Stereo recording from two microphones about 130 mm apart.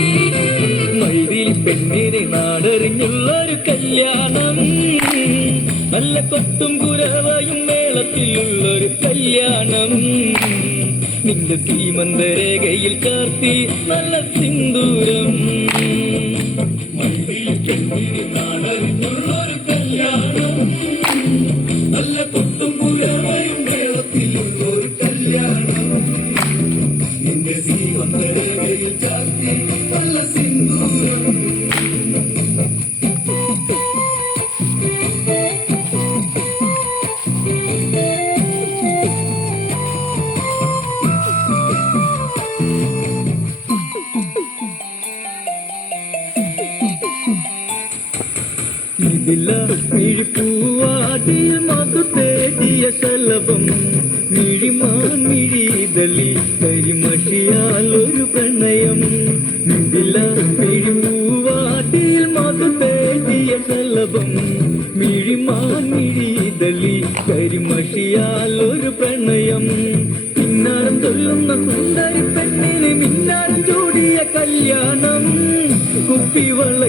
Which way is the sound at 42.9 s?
90° left.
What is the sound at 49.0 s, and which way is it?
Music, 50° left (ahead or behind).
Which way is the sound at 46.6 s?
90° left.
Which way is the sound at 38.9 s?
50° left (ahead or behind).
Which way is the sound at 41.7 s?
90° left.